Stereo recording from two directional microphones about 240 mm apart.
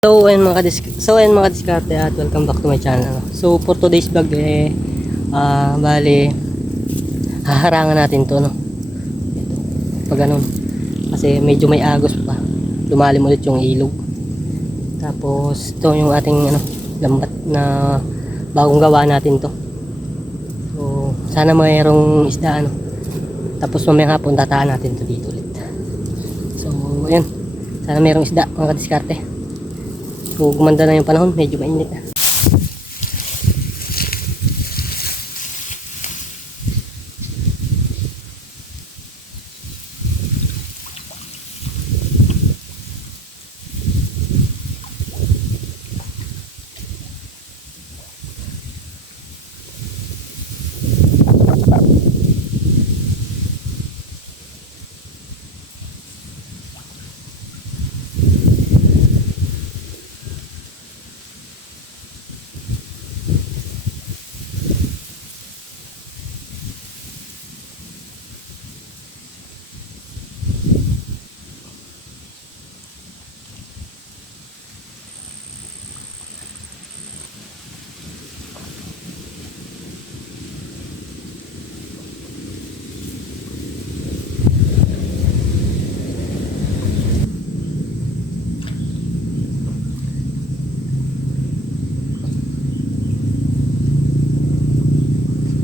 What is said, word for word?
So and mga so and mga diskarte at welcome back to my channel. So for today's vlog eh uh, bali haharangan natin to no. Ito. Pag ganun. Kasi medyo may agos pa. Lumalim ulit yung ilog. Tapos ito yung ating ano lambat na bagong gawa natin to. So sana mayroong isda ano. Tapos mamaya hapon tataan natin to dito ulit. So ayun. Sana mayroong isda mga diskarte. So gumanda na yung panahon, medyo mainit na.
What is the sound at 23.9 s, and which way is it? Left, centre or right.
Speech, centre.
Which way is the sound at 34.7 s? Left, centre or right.
Left.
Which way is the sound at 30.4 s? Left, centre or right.
Centre.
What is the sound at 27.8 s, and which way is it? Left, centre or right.
Speech, centre.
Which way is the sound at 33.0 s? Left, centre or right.
Left.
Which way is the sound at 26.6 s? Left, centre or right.
Centre.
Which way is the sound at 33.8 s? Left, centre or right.
Left.